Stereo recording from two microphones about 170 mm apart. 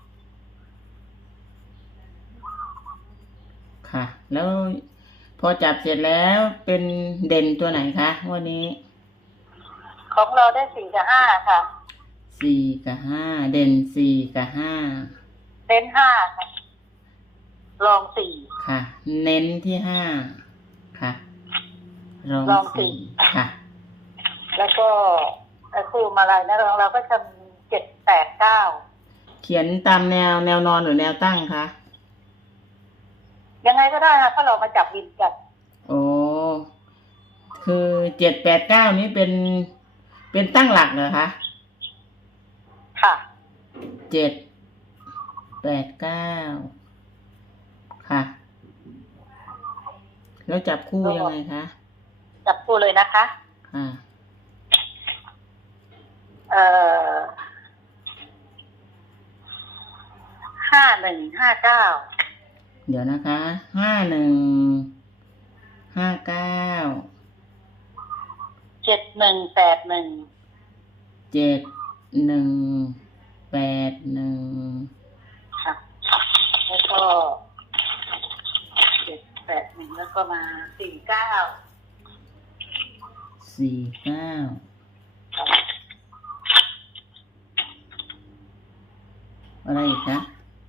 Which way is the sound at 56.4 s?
15° right (ahead or behind).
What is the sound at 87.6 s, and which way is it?
Typing, 20° left (ahead or behind).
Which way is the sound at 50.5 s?
20° left (ahead or behind).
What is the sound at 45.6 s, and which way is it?
Speech, 20° left (ahead or behind).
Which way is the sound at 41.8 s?
15° right (ahead or behind).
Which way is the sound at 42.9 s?
15° right (ahead or behind).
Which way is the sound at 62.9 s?
25° left (ahead or behind).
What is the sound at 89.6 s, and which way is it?
Speech, 15° left (ahead or behind).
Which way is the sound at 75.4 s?
20° right (ahead or behind).